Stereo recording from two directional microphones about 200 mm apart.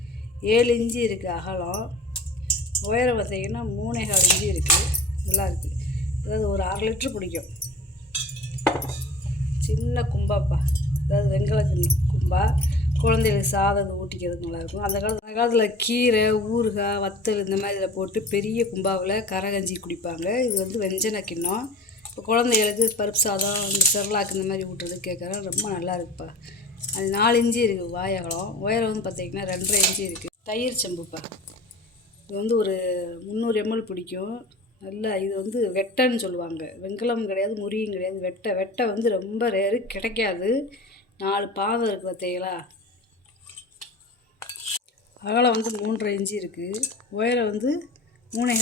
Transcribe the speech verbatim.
ஏழு இன்ச்சு இருக்குது அகலம். உயரம் பார்த்திங்கன்னா மூணே கால் இன்ச்சு இருக்குது. நல்லாயிருக்கு. அதாவது ஒரு அரை லிட்ரு பிடிக்கும். சின்ன கும்பாப்பா, அதாவது வெங்கல கும்பா, குழந்தைகளுக்கு சாதம் ஊட்டிக்கிறதுக்கு நல்லாயிருக்கும். அந்த காலத்து அந்த காலத்தில் கீரை, ஊறுகாய், வத்தல் இந்த மாதிரி இதில் போட்டு பெரிய கும்பாவில் கரகஞ்சி குடிப்பாங்க. இது வந்து வெஞ்சன கிண்ணம். இப்போ குழந்தைகளுக்கு பருப்பு சாதம், இந்த செர்லாக்கு இந்த மாதிரி ஊட்டுறது கேட்குறேன். ரொம்ப நல்லா இருக்குப்பா. அது நாலு இன்ச்சு இருக்குது வாயகலம். உயரம் வந்து பார்த்திங்கன்னா ரெண்டரை இன்ச்சு இருக்குது. தயிர் செம்புப்பா. இது வந்து ஒரு முந்நூறு எம்எல் பிடிக்கும். நல்லா இது வந்து வெட்டைன்னு சொல்லுவாங்க. வெண்கலம் கிடையாது, முறியும் கிடையாது, வெட்டை. வெட்டை வந்து ரொம்ப ரேரு, கிடைக்காது. நாலு பாதம் இருக்குது பார்த்தீங்களா. அகலம் வந்து மூன்றரை இன்ச்சு இருக்குது. உயரம் வந்து மூணே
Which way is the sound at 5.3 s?
50° left (ahead or behind).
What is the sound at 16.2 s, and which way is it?
Speech, 55° left (ahead or behind).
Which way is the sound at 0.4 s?
50° left (ahead or behind).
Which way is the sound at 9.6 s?
55° left (ahead or behind).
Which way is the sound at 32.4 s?
55° left (ahead or behind).